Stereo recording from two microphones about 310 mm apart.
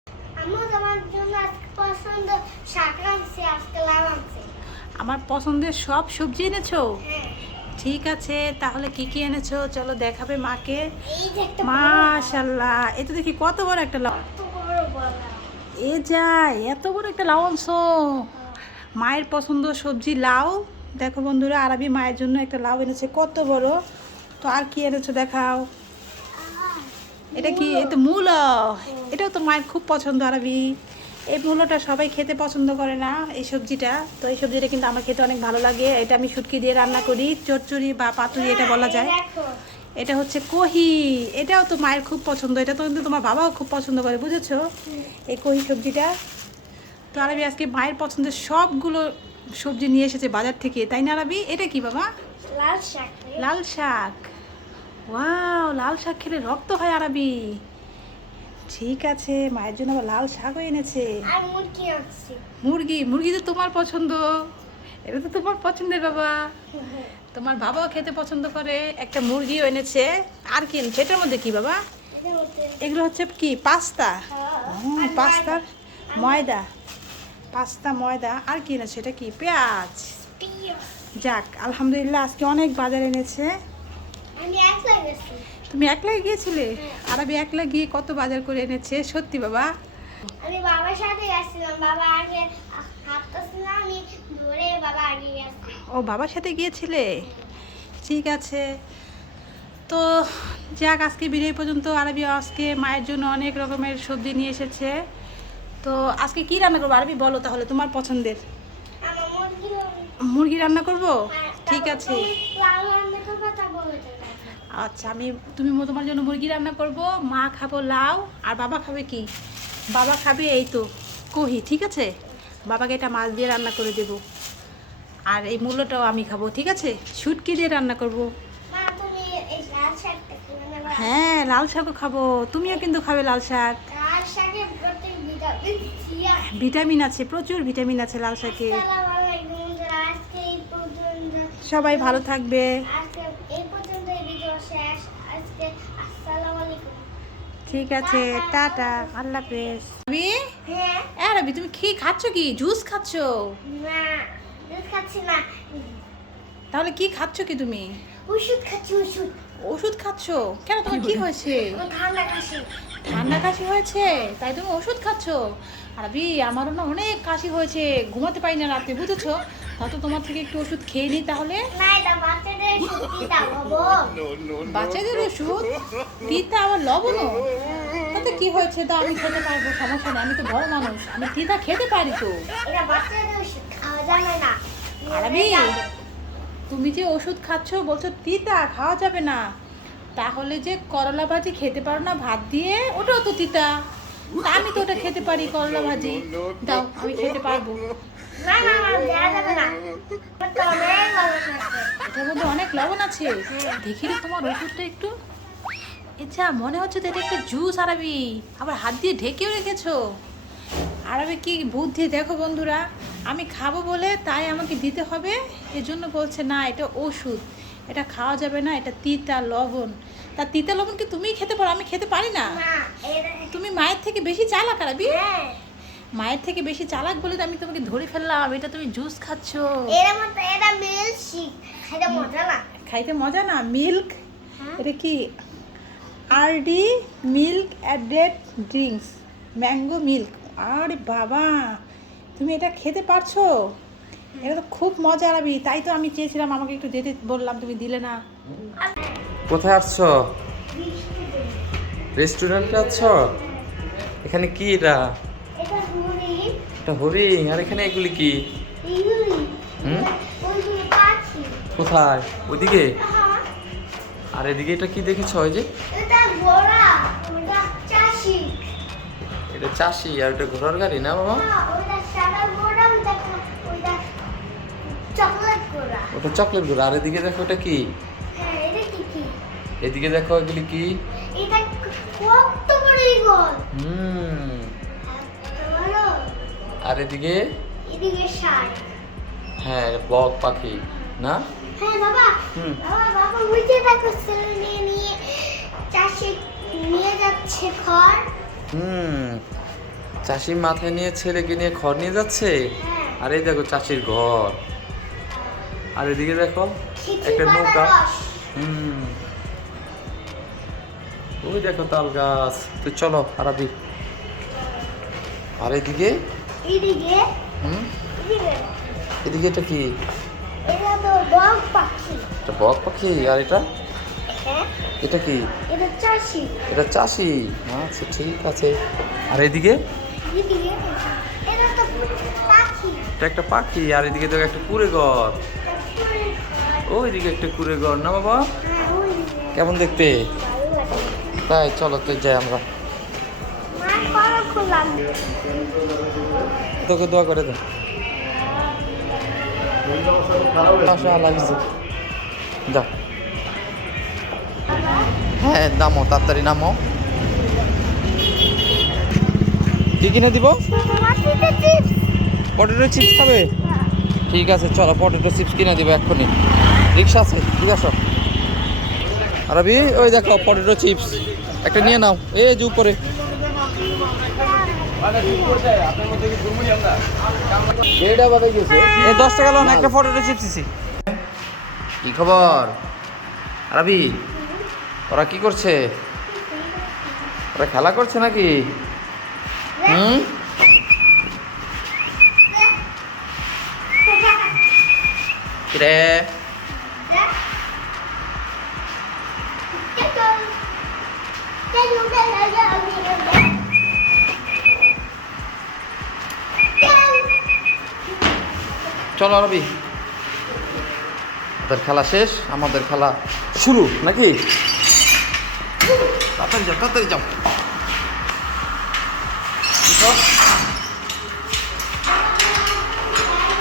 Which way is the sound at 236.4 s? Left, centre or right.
Centre.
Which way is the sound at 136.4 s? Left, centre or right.
Centre.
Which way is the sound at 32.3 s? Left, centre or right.
Right.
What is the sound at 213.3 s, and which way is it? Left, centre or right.
A woman's voice, centre.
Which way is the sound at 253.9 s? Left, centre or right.
Centre.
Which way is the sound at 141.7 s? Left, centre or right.
Centre.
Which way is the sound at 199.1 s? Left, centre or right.
Centre.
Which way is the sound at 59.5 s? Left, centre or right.
Right.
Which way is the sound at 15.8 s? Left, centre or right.
Centre.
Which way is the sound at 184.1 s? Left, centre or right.
Centre.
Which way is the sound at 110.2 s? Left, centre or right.
Centre.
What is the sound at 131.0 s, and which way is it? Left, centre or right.
Speech, centre.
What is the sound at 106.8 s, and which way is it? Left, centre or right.
A woman's voice, right.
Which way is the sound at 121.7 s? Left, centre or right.
Centre.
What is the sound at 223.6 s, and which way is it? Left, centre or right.
A woman's voice, centre.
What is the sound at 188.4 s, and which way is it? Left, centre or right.
A woman's voice, centre.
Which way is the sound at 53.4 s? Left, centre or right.
Centre.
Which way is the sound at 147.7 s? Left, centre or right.
Centre.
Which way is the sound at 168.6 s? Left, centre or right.
Centre.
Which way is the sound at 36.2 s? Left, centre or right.
Centre.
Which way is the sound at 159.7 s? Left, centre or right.
Centre.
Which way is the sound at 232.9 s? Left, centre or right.
Centre.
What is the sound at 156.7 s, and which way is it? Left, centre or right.
A woman's voice, centre.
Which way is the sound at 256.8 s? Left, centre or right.
Centre.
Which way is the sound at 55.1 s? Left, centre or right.
Centre.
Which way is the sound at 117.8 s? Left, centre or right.
Centre.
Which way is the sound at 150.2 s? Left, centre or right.
Centre.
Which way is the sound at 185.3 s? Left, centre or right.
Centre.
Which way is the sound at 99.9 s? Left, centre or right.
Centre.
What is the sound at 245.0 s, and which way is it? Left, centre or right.
A woman's voice, centre.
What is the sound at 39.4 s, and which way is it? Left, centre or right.
Speech, centre.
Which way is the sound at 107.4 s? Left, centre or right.
Centre.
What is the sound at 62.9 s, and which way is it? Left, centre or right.
A woman's voice, centre.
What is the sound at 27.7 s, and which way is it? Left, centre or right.
Speech, centre.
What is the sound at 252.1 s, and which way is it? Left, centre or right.
A woman's voice, centre.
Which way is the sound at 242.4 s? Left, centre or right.
Centre.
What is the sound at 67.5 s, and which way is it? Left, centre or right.
A woman's voice, centre.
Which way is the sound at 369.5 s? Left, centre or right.
Centre.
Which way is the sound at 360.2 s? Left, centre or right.
Right.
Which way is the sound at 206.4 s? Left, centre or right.
Centre.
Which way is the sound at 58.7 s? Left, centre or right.
Centre.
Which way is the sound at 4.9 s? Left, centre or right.
Centre.